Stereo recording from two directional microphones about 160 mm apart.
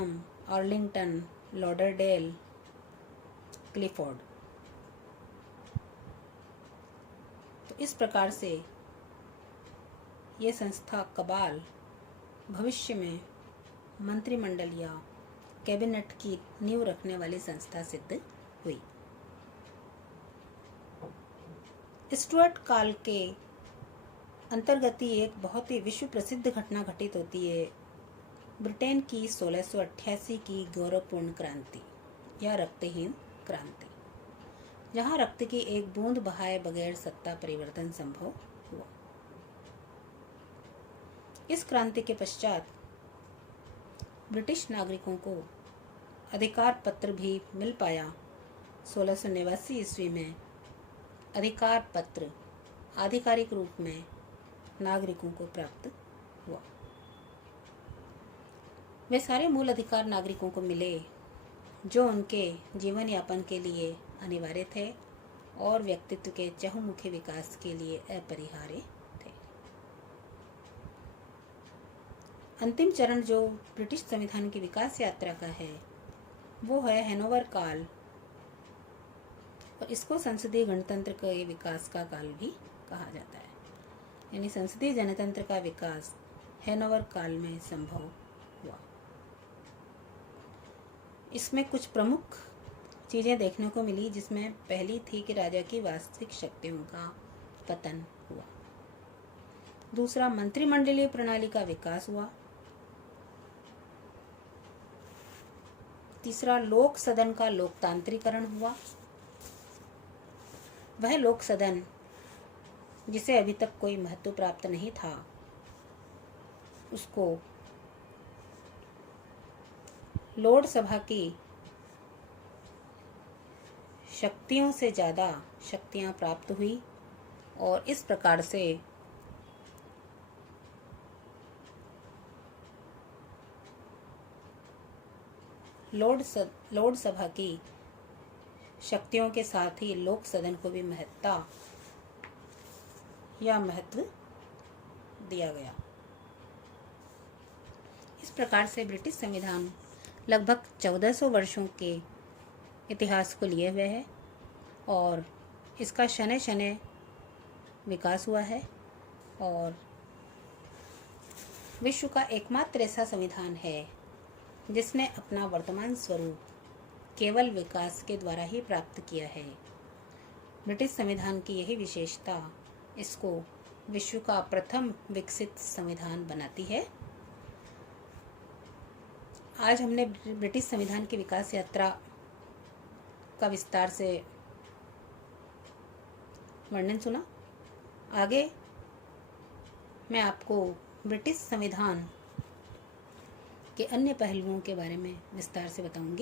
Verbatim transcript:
Arlington, Lauderdale, Clifford. तो इस प्रकार से ये संस्था कबाल भविष्य में मंत्रिमंडल या कैबिनेट की नींव रखने वाली संस्था सिद्ध हुई। स्टुअर्ट काल के अंतर्गत ही एक बहुत ही विश्व प्रसिद्ध घटना घटित होती है, ब्रिटेन की सोलह सौ अट्ठासी की गौरवपूर्ण क्रांति या रक्तहीन क्रांति, जहां रक्त की एक बूंद बहाए बगैर सत्ता परिवर्तन संभव हुआ। इस क्रांति के पश्चात ब्रिटिश नागरिकों को अधिकार पत्र भी मिल पाया। सोलह सौ नवासी ईस्वी में अधिकार पत्र आधिकारिक रूप में नागरिकों को प्राप्त हुआ। वे सारे मूल अधिकार नागरिकों को मिले जो उनके जीवन यापन के लिए अनिवार्य थे और व्यक्तित्व के चहुमुखी विकास के लिए अपरिहार्य थे। अंतिम चरण जो ब्रिटिश संविधान की विकास यात्रा का है वो है हैनोवर काल, और इसको संसदीय गणतंत्र के विकास का काल भी कहा जाता है। यानी संसदीय जनतंत्र का विकास हैनोवर काल में संभव हुआ। इसमें कुछ प्रमुख चीज़ें देखने को मिली, जिसमें पहली थी कि राजा की वास्तविक शक्तियों का पतन हुआ। दूसरा, मंत्रिमंडलीय प्रणाली का विकास हुआ। तीसरा, लोक सदन का लोकतांत्रिकरण हुआ। वह लोक सदन जिसे अभी तक कोई महत्व प्राप्त नहीं था, उसको लॉर्ड सभा की शक्तियों से ज़्यादा शक्तियां प्राप्त हुई और इस प्रकार से लॉर्ड लॉर्ड सभा की शक्तियों के साथ ही लोक सदन को भी महत्ता या महत्व दिया गया। इस प्रकार से ब्रिटिश संविधान लगभग चौदह सौ वर्षों के इतिहास को लिए हुए है और इसका शनै शनै विकास हुआ है और विश्व का एकमात्र ऐसा संविधान है जिसने अपना वर्तमान स्वरूप केवल विकास के द्वारा ही प्राप्त किया है। ब्रिटिश संविधान की यही विशेषता इसको विश्व का प्रथम विकसित संविधान बनाती है। आज हमने ब्रिटिश संविधान की विकास यात्रा का विस्तार से वर्णन सुना। आगे मैं आपको ब्रिटिश संविधान के अन्य पहलुओं के बारे में विस्तार से बताऊंगी।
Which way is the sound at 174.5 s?
75° left (ahead or behind).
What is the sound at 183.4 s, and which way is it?
A woman's voice, 75° left (ahead or behind).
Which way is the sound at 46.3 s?
90° left.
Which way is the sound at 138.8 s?
75° left (ahead or behind).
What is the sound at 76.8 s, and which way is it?
A woman's voice, 90° left.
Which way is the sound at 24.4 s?
90° left.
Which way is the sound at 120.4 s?
75° left (ahead or behind).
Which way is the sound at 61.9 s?
85° left.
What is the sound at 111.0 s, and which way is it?
A woman's voice, 75° left (ahead or behind).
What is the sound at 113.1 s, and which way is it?
A woman's voice, 70° left (ahead or behind).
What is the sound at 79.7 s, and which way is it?
A woman's voice, 85° left.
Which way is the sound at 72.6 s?
90° left.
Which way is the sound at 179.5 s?
80° left.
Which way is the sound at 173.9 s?
70° left (ahead or behind).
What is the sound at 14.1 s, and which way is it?
Speech, 90° left.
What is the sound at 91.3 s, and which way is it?
Speech, 90° left.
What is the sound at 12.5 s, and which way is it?
Speech, 90° left.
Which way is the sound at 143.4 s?
90° left.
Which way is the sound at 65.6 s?
80° left.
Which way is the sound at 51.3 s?
80° left.